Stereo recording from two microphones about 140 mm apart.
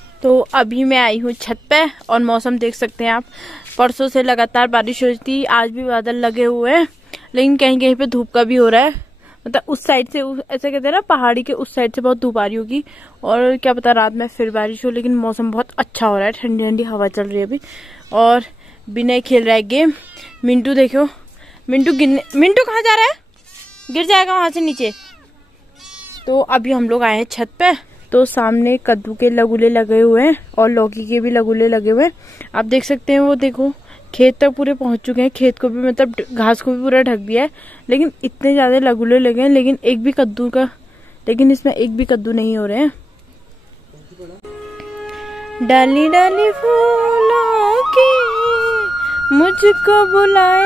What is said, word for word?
तो अभी मैं आई हूँ छत पे और मौसम देख सकते हैं आप। परसों से लगातार बारिश हो रही थी, आज भी बादल लगे हुए हैं, लेकिन कहीं कहीं पे धूप का भी हो रहा है। मतलब उस साइड से, ऐसे कहते हैं ना पहाड़ी के उस साइड से बहुत धूप आ रही होगी और क्या पता रात में फिर बारिश हो। लेकिन मौसम बहुत अच्छा हो रहा है, ठंडी ठंडी हवा चल रही है अभी। और विनय खेल रहा है गेम। मिंटू देखो, मिंटू गिरने, मिंटू कहाँ जा रहा है? गिर जाएगा वहां से नीचे। तो अभी हम लोग आए हैं छत पे। तो सामने कद्दू के लगुले लगे हुए हैं और लौकी के भी लगुले लगे हुए हैं। आप देख सकते हैं, वो देखो खेत तक पूरे पहुंच चुके हैं। खेत को भी मतलब घास को भी पूरा ढक दिया है, लेकिन इतने ज्यादा लगुले लगे हैं, लेकिन एक भी कद्दू का, लेकिन इसमें एक भी कद्दू नहीं हो रहे हैं। डाली डाली फूलों की मुझको बुलाए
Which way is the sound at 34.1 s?
5° left (ahead or behind).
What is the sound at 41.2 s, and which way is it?
A woman's voice, 15° left (ahead or behind).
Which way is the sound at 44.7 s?
Centre (ahead or behind).